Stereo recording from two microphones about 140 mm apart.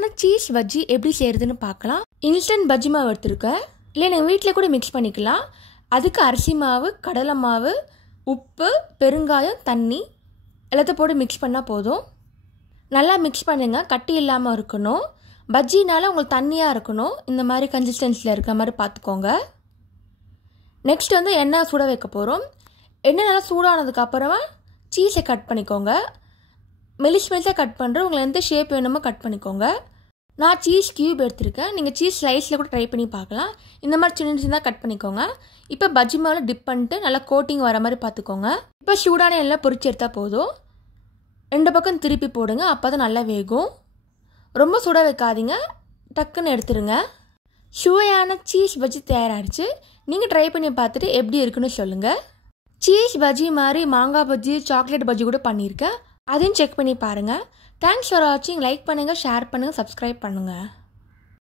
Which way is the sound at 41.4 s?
40° left (ahead or behind).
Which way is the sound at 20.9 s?
40° left (ahead or behind).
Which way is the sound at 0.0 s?
70° left (ahead or behind).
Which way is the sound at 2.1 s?
45° left (ahead or behind).